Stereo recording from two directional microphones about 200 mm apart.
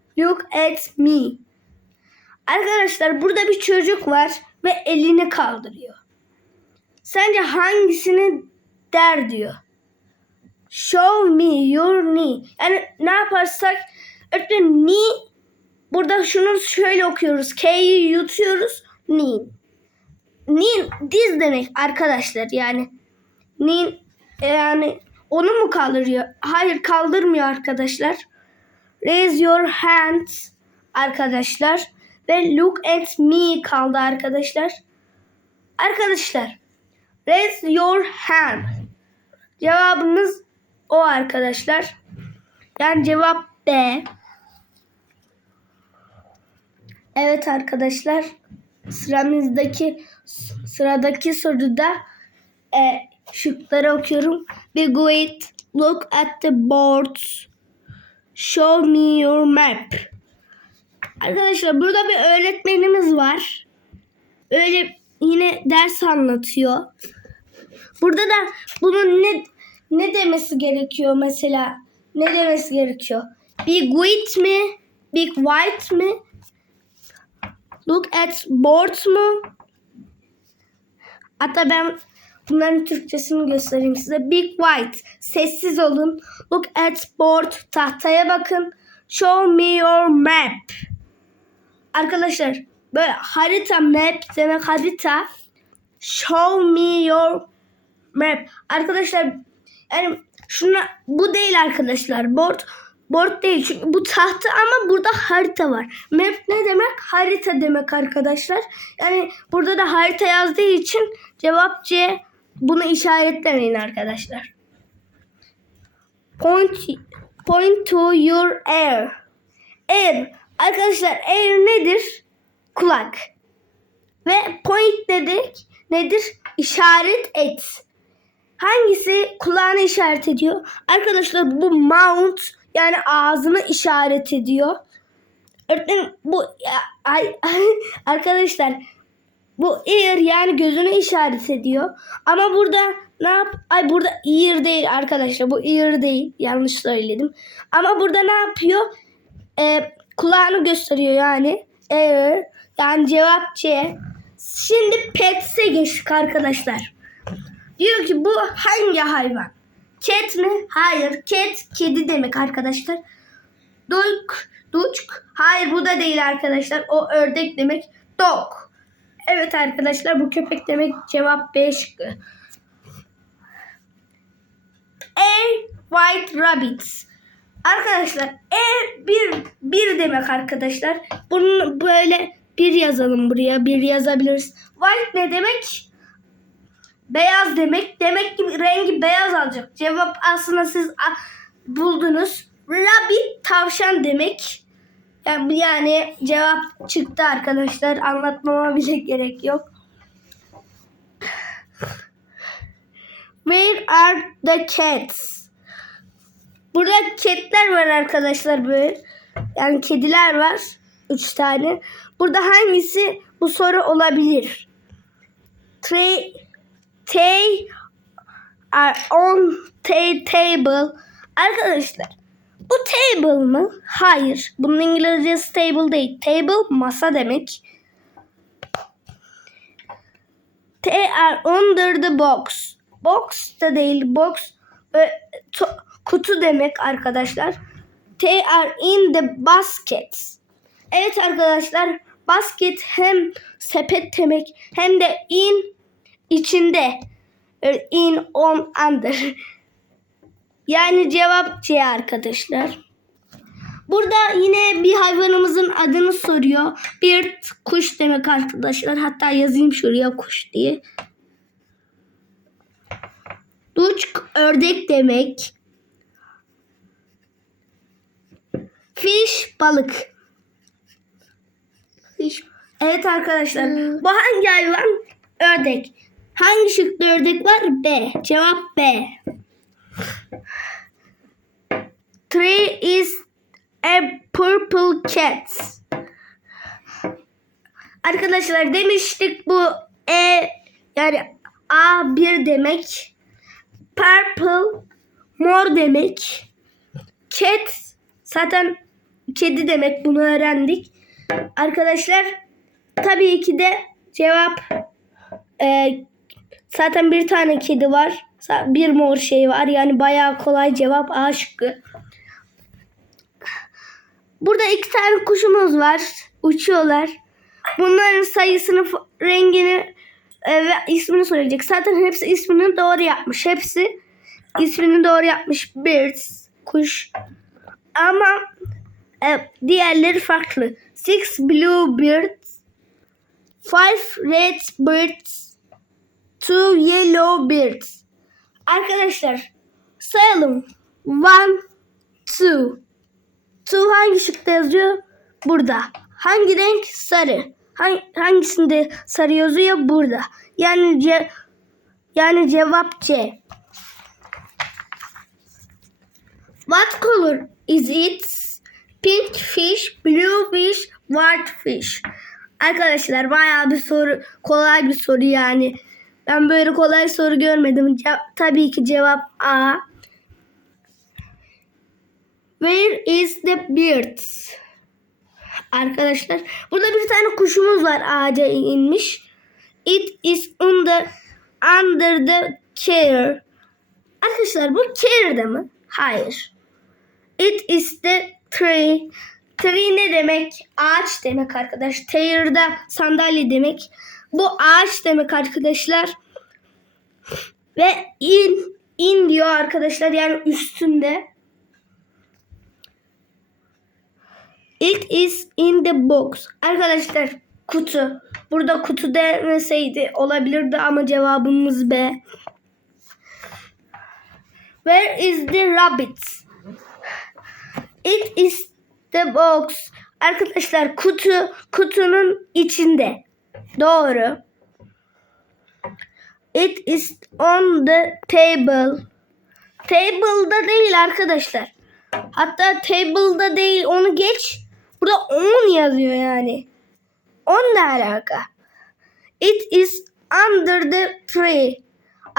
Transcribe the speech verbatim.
Look at me. Arkadaşlar burada bir çocuk var ve elini kaldırıyor. Sence hangisini der diyor. Show me your knee. Yani ne yaparsak öğretmenim knee, burada şunu şöyle okuyoruz. K'yi yutuyoruz. Knee. Knee diz demek arkadaşlar. Yani knee yani onu mu kaldırıyor? Hayır, kaldırmıyor arkadaşlar. Raise your hands arkadaşlar. Ve look at me kaldı arkadaşlar. Arkadaşlar raise your hand. Cevabımız o arkadaşlar. Yani cevap B. Evet arkadaşlar. Sıramızdaki sıradaki soruda e, şıkları okuyorum. Be good. Look at the boards. Show me your map. Arkadaşlar burada bir öğretmenimiz var. Öyle yine ders anlatıyor. Burada da bunun ne ne demesi gerekiyor mesela? Ne demesi gerekiyor? Big white mi? Big white mi? Look at board mu? Hatta ben bunların Türkçesini göstereyim size. Big white. Sessiz olun. Look at board. Tahtaya bakın. Show me your map. Arkadaşlar böyle harita, map demek harita. Show me your map. Arkadaşlar yani şuna, bu değil arkadaşlar. Board board değil. Çünkü bu tahta ama burada harita var. Map ne demek? Harita demek arkadaşlar. Yani burada da harita yazdığı için cevap C. Bunu işaretlemeyin arkadaşlar. Point point to your ear. Ear. Arkadaşlar ear nedir? Kulak. Ve point dedik. Nedir? İşaret et. Hangisi kulağını işaret ediyor? Arkadaşlar bu mouth yani ağzını işaret ediyor. Öğretmenim bu ay, ay, arkadaşlar bu ear yani gözünü işaret ediyor. Ama burada ne yap? Ay burada ear değil arkadaşlar. Bu ear değil. Yanlış söyledim. Ama burada ne yapıyor? Ee, kulağını gösteriyor yani. Ear. Yani cevap C. Şimdi pets'e geçtik arkadaşlar. Diyor ki bu hangi hayvan? Cat mi? Hayır. Cat kedi demek arkadaşlar. Dog. Duck. Hayır bu da değil arkadaşlar. O ördek demek. Dog. Evet arkadaşlar bu köpek demek. Cevap B şıkkı. A white rabbit. Arkadaşlar E bir, bir demek arkadaşlar. Bunu böyle bir yazalım buraya. Bir yazabiliriz. White ne demek? Beyaz demek. Demek ki rengi beyaz alacak. Cevap aslında siz buldunuz. Rabbit tavşan demek. Yani, yani cevap çıktı arkadaşlar. Anlatmama bile gerek yok. Where are the cats? Burada catler var arkadaşlar böyle. Yani kediler var. Üç tane. Burada hangisi bu soru olabilir? They, they are on the table. Arkadaşlar bu table mı? Hayır. Bunun İngilizcesi table değil. Table masa demek. They are under the box. Box da değil. Box to, kutu demek arkadaşlar. They are in the baskets. Evet arkadaşlar. Basket hem sepet demek hem de in içinde. In, on, under. Yani cevap C arkadaşlar. Burada yine bir hayvanımızın adını soruyor. Bird kuş demek arkadaşlar. Hatta yazayım şuraya kuş diye. Duck ördek demek. Fish balık. Fish. Evet arkadaşlar. Hmm. Bu hangi hayvan? Ördek. Hangi şıklı ördek var? B. Cevap B. Three is a purple cat. Arkadaşlar demiştik bu E yani A bir demek. Purple mor demek. Cat zaten kedi demek, bunu öğrendik. Arkadaşlar tabii ki de cevap e, zaten bir tane kedi var. Bir mor şey var. Yani bayağı kolay cevap A şıkkı. Burada iki tane kuşumuz var. Uçuyorlar. Bunların sayısını, rengini e, ve ismini söyleyecek. Zaten hepsi ismini doğru yapmış. Hepsi ismini doğru yapmış. Birds, kuş. Ama e, diğerleri farklı. Six blue birds. Five red birds. Two yellow birds. Arkadaşlar sayalım. One, two. Two hangi şıkta yazıyor? Burada. Hangi renk? Sarı. Hangi, hangisinde sarı yazıyor? Burada. Yani ce, yani cevap C. What color is it? Pink fish, blue fish, white fish. Arkadaşlar bayağı bir soru, kolay bir soru yani. Ben böyle kolay soru görmedim. Ce- tabii ki cevap A. Where is the bird? Arkadaşlar burada bir tane kuşumuz var, ağaca inmiş. It is under under the chair. Arkadaşlar bu chair'de mi? Hayır. It is the tree. Tree ne demek? Ağaç demek arkadaş. Chair'da sandalye demek. Bu ağaç demek arkadaşlar. Ve in in diyor arkadaşlar, yani üstünde. It is in the box. Arkadaşlar kutu. Burada kutu demeseydi olabilirdi ama cevabımız B. Where is the rabbit? It is the box. Arkadaşlar kutu kutunun içinde. Doğru. It is on the table. Table'da değil arkadaşlar. Hatta table'da değil, onu geç. Burada on yazıyor yani. On ne alaka? It is under the tree.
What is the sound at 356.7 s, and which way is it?
Speech, 20° left (ahead or behind).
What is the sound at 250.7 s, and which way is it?
A child's voice, 5° left (ahead or behind).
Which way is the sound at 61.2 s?
30° left (ahead or behind).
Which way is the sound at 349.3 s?
10° right (ahead or behind).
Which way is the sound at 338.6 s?
30° right (ahead or behind).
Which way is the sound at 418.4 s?
35° left (ahead or behind).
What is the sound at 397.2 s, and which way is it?
A woman's voice, 35° left (ahead or behind).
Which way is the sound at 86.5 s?
10° left (ahead or behind).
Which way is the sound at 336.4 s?
10° right (ahead or behind).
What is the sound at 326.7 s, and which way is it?
A woman's voice, 5° right (ahead or behind).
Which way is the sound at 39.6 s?
Centre (ahead or behind).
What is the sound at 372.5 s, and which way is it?
A child's voice, 25° left (ahead or behind).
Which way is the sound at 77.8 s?
25° left (ahead or behind).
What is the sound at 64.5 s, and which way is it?
Speech, 30° left (ahead or behind).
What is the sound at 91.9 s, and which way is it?
A woman's voice, 10° right (ahead or behind).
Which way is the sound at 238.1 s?
25° left (ahead or behind).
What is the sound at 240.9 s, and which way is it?
A woman's voice, 35° left (ahead or behind).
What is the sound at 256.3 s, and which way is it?
A woman's voice, 35° left (ahead or behind).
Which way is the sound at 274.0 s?
5° left (ahead or behind).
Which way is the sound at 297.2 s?
10° left (ahead or behind).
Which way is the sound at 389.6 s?
5° left (ahead or behind).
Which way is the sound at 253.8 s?
25° left (ahead or behind).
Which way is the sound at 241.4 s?
15° left (ahead or behind).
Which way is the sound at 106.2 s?
15° right (ahead or behind).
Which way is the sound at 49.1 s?
15° right (ahead or behind).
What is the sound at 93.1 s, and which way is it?
A woman's voice, 15° left (ahead or behind).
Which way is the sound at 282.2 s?
Centre (ahead or behind).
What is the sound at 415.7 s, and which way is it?
A woman's voice, 5° left (ahead or behind).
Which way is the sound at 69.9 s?
15° right (ahead or behind).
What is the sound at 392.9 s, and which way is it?
A woman's voice, 30° left (ahead or behind).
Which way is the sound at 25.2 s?
5° left (ahead or behind).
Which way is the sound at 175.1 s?
25° left (ahead or behind).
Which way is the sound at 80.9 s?
20° left (ahead or behind).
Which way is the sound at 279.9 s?
20° left (ahead or behind).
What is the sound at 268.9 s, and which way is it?
Speech, 25° left (ahead or behind).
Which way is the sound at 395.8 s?
25° left (ahead or behind).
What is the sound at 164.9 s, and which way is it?
A child's voice, 90° left.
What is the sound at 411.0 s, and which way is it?
Speech, 15° left (ahead or behind).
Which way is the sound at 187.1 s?
5° left (ahead or behind).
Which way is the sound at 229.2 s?
15° left (ahead or behind).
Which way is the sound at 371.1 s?
30° left (ahead or behind).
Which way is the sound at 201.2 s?
10° left (ahead or behind).